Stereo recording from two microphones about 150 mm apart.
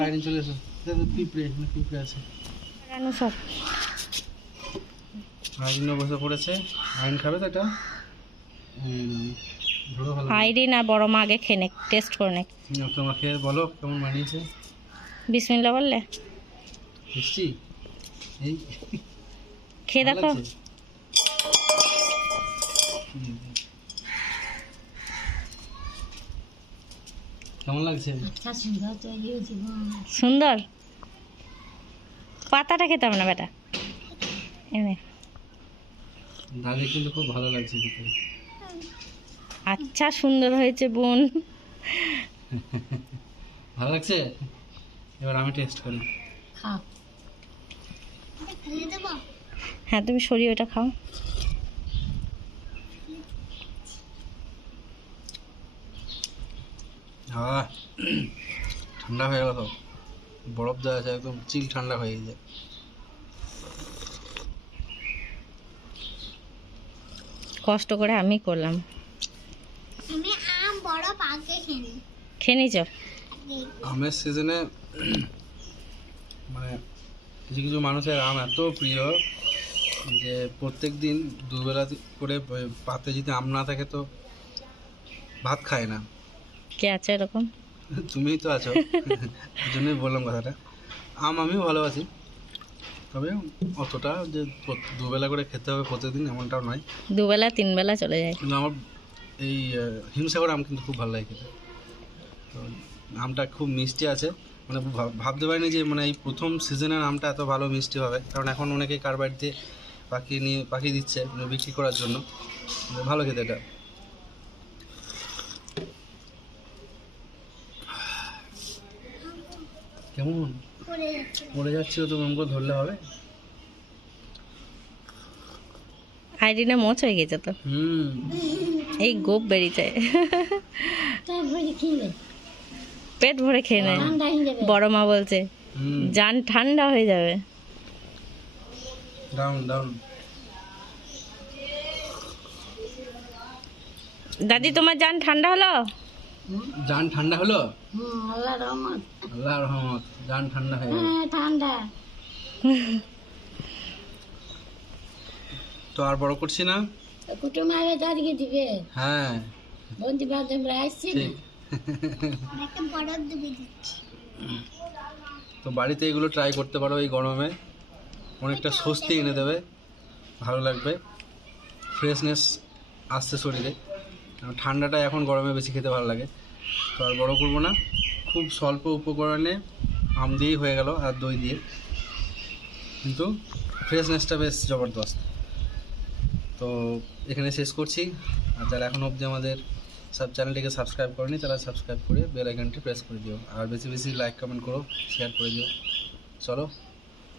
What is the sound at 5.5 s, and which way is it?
Speech, 40° left (ahead or behind).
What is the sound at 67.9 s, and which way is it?
Speech, 10° right (ahead or behind).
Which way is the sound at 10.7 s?
10° right (ahead or behind).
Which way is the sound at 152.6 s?
10° right (ahead or behind).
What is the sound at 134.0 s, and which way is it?
A woman's voice, 40° right (ahead or behind).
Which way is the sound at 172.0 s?
10° left (ahead or behind).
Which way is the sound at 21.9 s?
65° right (ahead or behind).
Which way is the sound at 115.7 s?
35° right (ahead or behind).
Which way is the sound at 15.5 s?
10° right (ahead or behind).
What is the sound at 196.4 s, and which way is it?
Speech, 10° left (ahead or behind).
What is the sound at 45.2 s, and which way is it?
Speech, 50° left (ahead or behind).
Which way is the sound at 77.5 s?
15° left (ahead or behind).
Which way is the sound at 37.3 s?
50° left (ahead or behind).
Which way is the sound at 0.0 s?
Centre (ahead or behind).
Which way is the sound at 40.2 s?
5° right (ahead or behind).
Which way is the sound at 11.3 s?
90° right.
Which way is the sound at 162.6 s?
25° right (ahead or behind).